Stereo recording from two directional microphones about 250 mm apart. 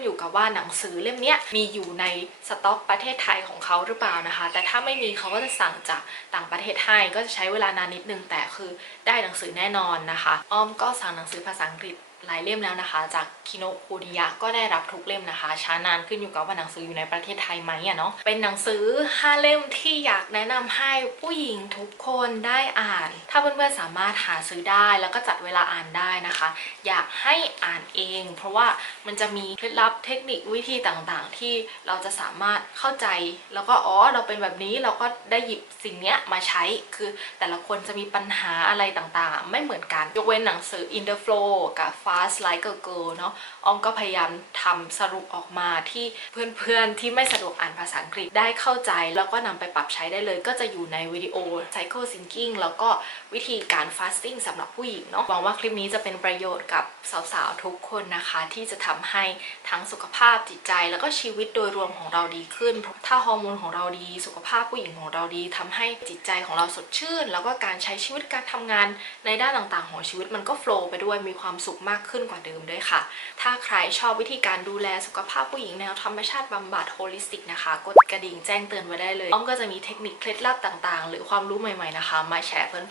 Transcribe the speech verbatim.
อยู่กับว่าหนังสือเล่มนี้มีอยู่ในสต็อกประเทศไทยของเขาหรือเปล่านะคะแต่ถ้าไม่มีเขาก็จะสั่งจากต่างประเทศให้ก็จะใช้เวลานานนิดนึงแต่คือได้หนังสือแน่นอนนะคะอ้อมก็สั่งหนังสือภาษาอังกฤษหลายเล่มแล้วนะคะจากคิโนคุนิยะก็ได้รับทุกเล่มนะคะช้านานขึ้นอยู่กับว่าหนังสืออยู่ในประเทศไทยไหมอะเนาะเป็นหนังสือห้าเล่มที่อยากแนะนำให้ผู้หญิงทุกคนได้อ่านถ้าเพื่อนๆสามารถหาซื้อได้แล้วก็จัดเวลาอ่านได้นะคะอยากให้อ่านเองเพราะว่ามันจะมีเคล็ดลับเทคนิควิธีต่างๆที่เราจะสามารถเข้าใจแล้วก็อ๋อเราเป็นแบบนี้เราก็ได้หยิบสิ่งนี้มาใช้คือแต่ละคนจะมีปัญหาอะไรต่างๆไม่เหมือนกันยกเว้นหนังสือ In the Flow กับ Fast Like a Girl เนาะออมก็พยายามทำสรุปออกมาที่เพื่อนๆที่ไม่สะดวกอ่านภาษาอังกฤษได้เข้าใจแล้วก็นำไปปรับใช้ได้เลยก็จะอยู่ในวิดีโอ Cycle Thinking แล้วก็วิธีการ Fasting สำหรับผู้หญิงเนาะหวังว่าคลิปนี้จะเป็นประโยชน์กับสาวๆทุกคนนะคะที่จะทำให้ทั้งสุขภาพจิตใจแล้วก็ชีวิตโดยรวมของเราดีขึ้นถ้าฮอร์โมนของเราดีสุขภาพผู้หญิงของเราดีทำให้จิตใจของเราสดชื่นแล้วก็การใช้ชีวิตการทำงานในด้านต่างๆของชีวิตมันก็โฟล์ไปด้วยมีความสุขมากขึ้นกว่าเดิมด้วยค่ะถ้าใครชอบวิธีการดูแลสุขภาพผู้หญิงแนวธรรมชาติบำบัดโฮลิสติกนะคะกดกระดิ่งแจ้งเตือนไว้ได้เลยอ้อมก็จะมีเทคนิคเคล็ดลับต่างๆหรือความรู้ใหม่ๆนะคะมาแชร์เพื่อน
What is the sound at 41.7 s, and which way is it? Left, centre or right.
Speech, centre.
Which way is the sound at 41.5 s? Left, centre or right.
Left.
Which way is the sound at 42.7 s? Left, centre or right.
Left.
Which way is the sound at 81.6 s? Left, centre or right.
Centre.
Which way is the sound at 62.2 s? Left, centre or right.
Centre.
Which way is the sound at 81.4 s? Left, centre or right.
Centre.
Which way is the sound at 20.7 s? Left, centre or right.
Centre.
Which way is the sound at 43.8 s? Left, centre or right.
Centre.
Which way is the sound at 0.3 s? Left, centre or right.
Centre.